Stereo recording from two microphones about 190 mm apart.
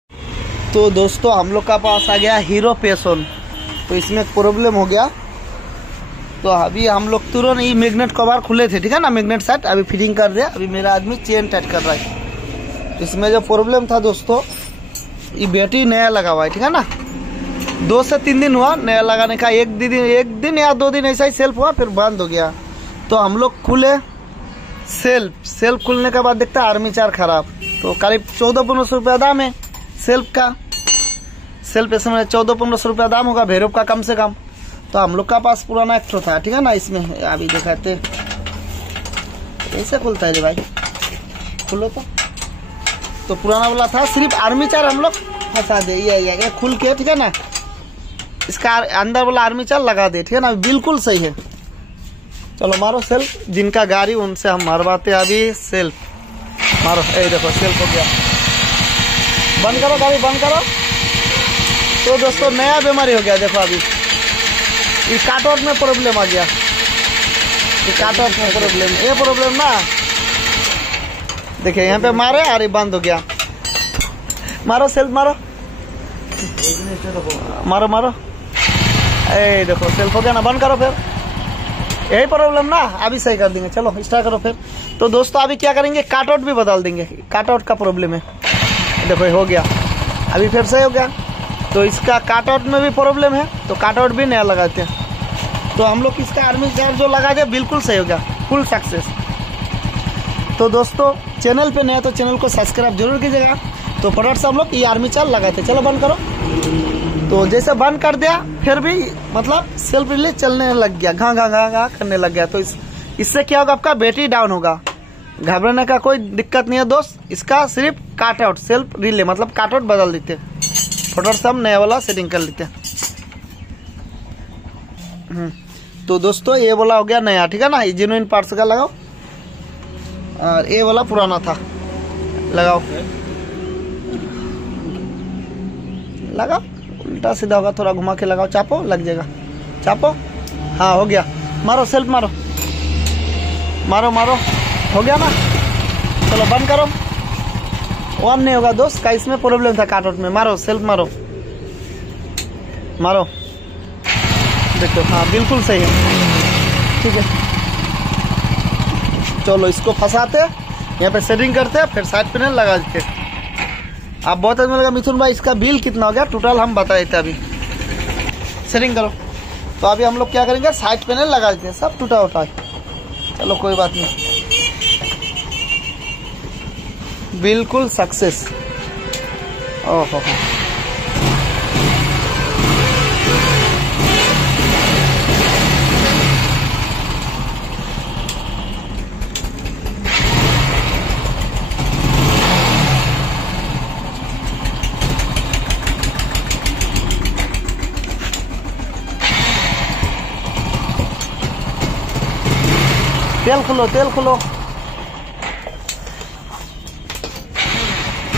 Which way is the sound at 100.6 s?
15° right (ahead or behind).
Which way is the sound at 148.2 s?
20° right (ahead or behind).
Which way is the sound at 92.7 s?
5° right (ahead or behind).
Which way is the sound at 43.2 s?
25° right (ahead or behind).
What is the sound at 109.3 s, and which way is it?
A woman's voice, 30° right (ahead or behind).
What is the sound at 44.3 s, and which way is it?
Speech, 10° right (ahead or behind).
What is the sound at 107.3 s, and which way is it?
A woman's voice, 20° right (ahead or behind).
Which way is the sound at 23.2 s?
25° right (ahead or behind).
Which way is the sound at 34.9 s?
25° right (ahead or behind).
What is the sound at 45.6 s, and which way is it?
Speech, 30° right (ahead or behind).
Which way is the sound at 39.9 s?
25° right (ahead or behind).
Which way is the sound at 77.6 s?
5° right (ahead or behind).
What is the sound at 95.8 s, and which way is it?
Speech, 40° right (ahead or behind).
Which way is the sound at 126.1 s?
30° right (ahead or behind).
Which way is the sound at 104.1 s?
35° right (ahead or behind).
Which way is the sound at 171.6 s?
15° right (ahead or behind).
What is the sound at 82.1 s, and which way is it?
Speech, 5° right (ahead or behind).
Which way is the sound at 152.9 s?
10° right (ahead or behind).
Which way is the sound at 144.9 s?
10° right (ahead or behind).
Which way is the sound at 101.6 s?
30° right (ahead or behind).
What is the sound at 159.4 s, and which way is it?
Speech, 20° right (ahead or behind).